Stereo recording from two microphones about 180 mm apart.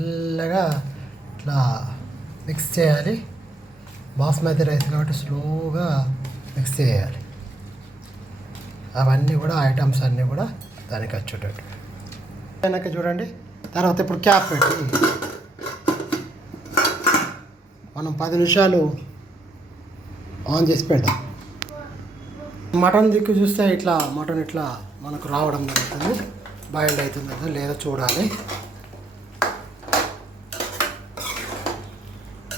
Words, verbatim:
మెల్లగా ఇట్లా మిక్స్ చేయాలి. బాస్మతి రైస్ కాబట్టి స్లోగా మిక్స్ చేయాలి. అవన్నీ కూడా ఐటమ్స్ అన్నీ కూడా దానికి వచ్చేటట్టు వెనక చూడండి. తర్వాత ఇప్పుడు క్యాప్ పెట్టి మనం పది నిమిషాలు ఆన్ చేసి పెడదాం. మటన్ దిక్కు చూస్తే ఇట్లా మటన్ ఇట్లా మనకు రావడం జరుగుతుంది. బాయిల్డ్ అవుతుందో లేదో చూడాలి.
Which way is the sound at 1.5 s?
Centre (ahead or behind).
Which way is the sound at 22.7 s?
10° right (ahead or behind).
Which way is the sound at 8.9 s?
Centre (ahead or behind).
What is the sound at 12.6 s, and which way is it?
Speech, 10° left (ahead or behind).